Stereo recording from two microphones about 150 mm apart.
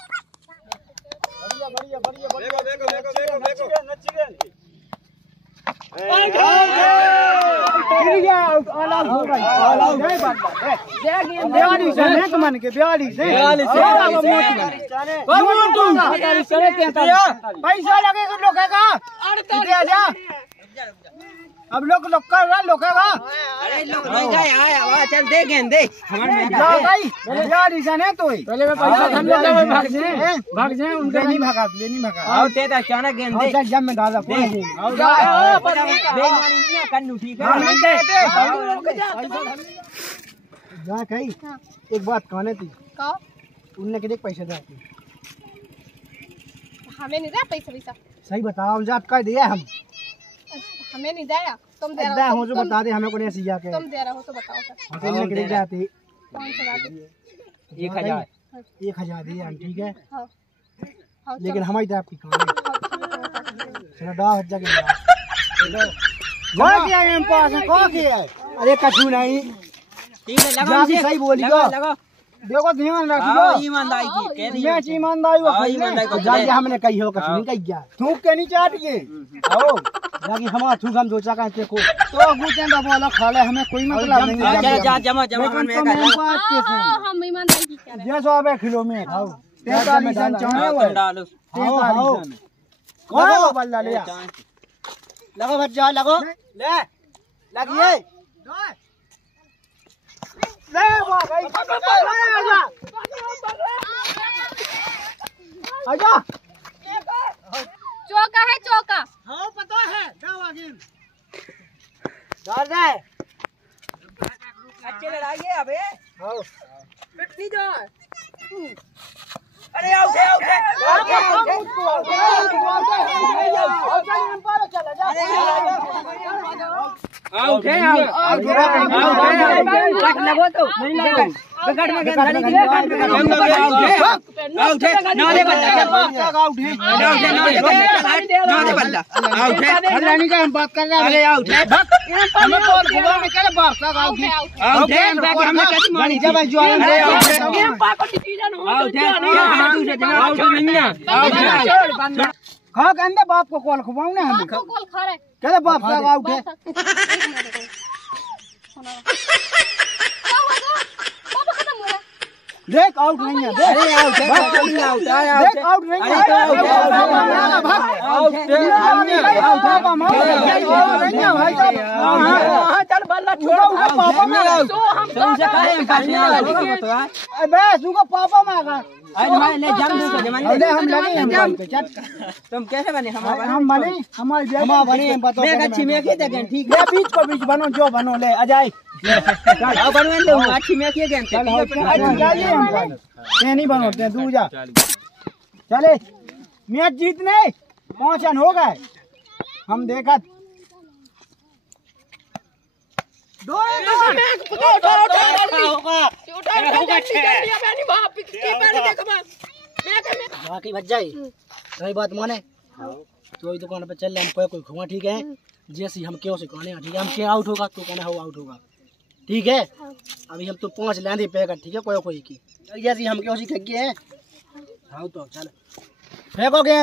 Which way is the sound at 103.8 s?
25° left (ahead or behind).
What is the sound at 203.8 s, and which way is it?
Speech, 80° left.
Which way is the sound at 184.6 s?
90° left.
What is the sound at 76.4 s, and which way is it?
Speech, 10° left (ahead or behind).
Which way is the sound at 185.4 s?
15° left (ahead or behind).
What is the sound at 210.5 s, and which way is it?
Speech, centre (ahead or behind).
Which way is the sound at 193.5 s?
30° left (ahead or behind).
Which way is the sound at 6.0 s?
50° left (ahead or behind).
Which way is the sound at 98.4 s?
35° right (ahead or behind).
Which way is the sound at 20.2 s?
40° left (ahead or behind).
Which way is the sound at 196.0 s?
25° right (ahead or behind).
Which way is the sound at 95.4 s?
5° left (ahead or behind).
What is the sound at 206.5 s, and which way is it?
Speech, 65° left (ahead or behind).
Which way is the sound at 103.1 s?
5° right (ahead or behind).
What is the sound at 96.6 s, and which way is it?
Speech, 15° right (ahead or behind).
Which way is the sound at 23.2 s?
35° left (ahead or behind).